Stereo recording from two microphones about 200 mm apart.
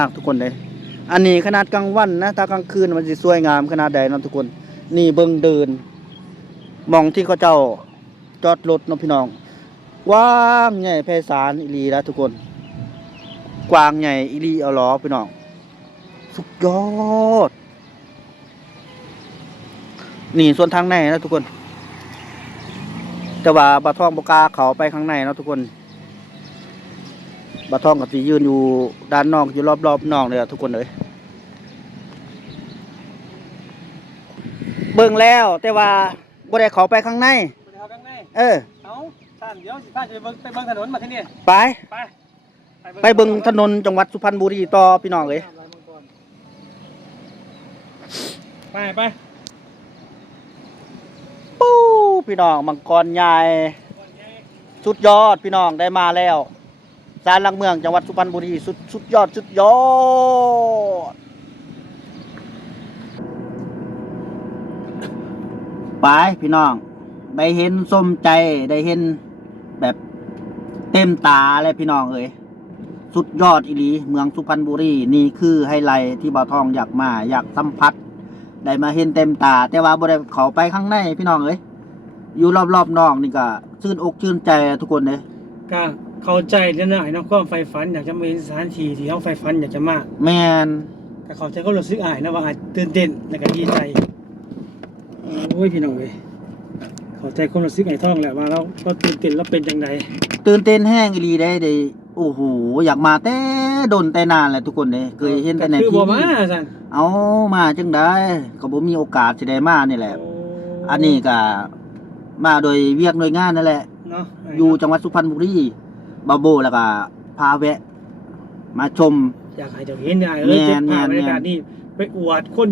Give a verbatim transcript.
ทุกคนเลยอันนี้ขนาดกลางวันนะถ้ากลางคืนมันจะสวยงามขนาดใดเนาะทุกคนนี่เบิ่งเดินมองที่เขาเจ้าจอดรถเนาะพี่น้องกว้างใหญ่ไพศาลอีหลีแล้วทุกคนกว้างใหญ่อีหลีเอาล้อพี่น้องสุดยอดนี่ส่วนทางในนะทุกคนแต่ว่าบะท่องบกาเขาไปข้างในเนาะทุกคนบะท่องกับที่ยืนอยู่ด้านนอกอยู่รอบๆนอกเลยทุกคนเลยเบิ่งแล้วแต่ว่าบ่ได้เขาไปข้างในเออเอาท่านเดี๋ยวสิพาจะไปเบิ่งไปเบิ่งถนนมาที่นี่ไปไปไปเบิ่งถนนจังหวัดสุพรรณบุรีต่อพี่น้องเลยไปไปปู้พี่น้องมังกรใหญ่สุดยอดพี่น้องได้มาแล้วศาลหลักเมืองจังหวัดสุพรรณบุรีสุดสุดยอดสุดยอดไปพี่น้องได้เห็นส้มใจได้เห็นแบบเต็มตาเลยพี่น้องเอ้ยสุดยอดอีหลีเมืองสุพรรณบุรีนี่คือไฮไลท์ที่บ่าวทองอยากมาอยากสัมผัสได้มาเห็นเต็มตาแต่ว่าบ่ได้เข้าไปข้างในพี่น้องเอ้ยอยู่รอบๆนอกนี่ก็ชื่นอกชื่นใจทุกคนเลยก็เข้าใจเรื่องอ้ายน้องความไฟฝันอยากจะมาเห็นสถานที่ที่เฮาไฟฝันอยากจะมาแม่นก็เข้าใจก็รู้สึกอ้ายนะว่าอ้ายตื่นเต้นและก็ดีใจโอ้ยพี่น้องเอ้ยเข้าใจความรู้สึกอ้ายทองแหละว่าเราก็ตื่นเต้นแล้วเป็นจังไดตื่นเต้นแห้งอีหลีได้ได้โอ้โหอยากมาแต่โดนแต่นานแหละทุกคนเลยเคยเห็นแต่ในทีวีเอามาจังได้ก็บ่มีโอกาสสิได้มานี่แหละอันนี้ก็มาโดยเวียกหน่วยงานนั่นแหละอยู่จังหวัดสุพรรณบุรีบาโบแล้วก็พาแวะมาชมอยากให้เจ้าเห็นได้เออเก็บภาพบรรยากาศนี่ไปอวดคน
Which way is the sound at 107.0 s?
10° left (ahead or behind).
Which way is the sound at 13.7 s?
5° right (ahead or behind).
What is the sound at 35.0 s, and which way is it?
Speech, 10° left (ahead or behind).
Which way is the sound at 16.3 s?
15° right (ahead or behind).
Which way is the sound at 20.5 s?
Centre (ahead or behind).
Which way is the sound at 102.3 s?
5° left (ahead or behind).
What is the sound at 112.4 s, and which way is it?
Speech, 5° left (ahead or behind).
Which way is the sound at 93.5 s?
50° right (ahead or behind).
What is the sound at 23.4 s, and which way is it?
Speech, 10° left (ahead or behind).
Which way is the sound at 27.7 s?
20° left (ahead or behind).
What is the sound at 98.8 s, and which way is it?
Speech, 55° right (ahead or behind).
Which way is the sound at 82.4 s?
10° left (ahead or behind).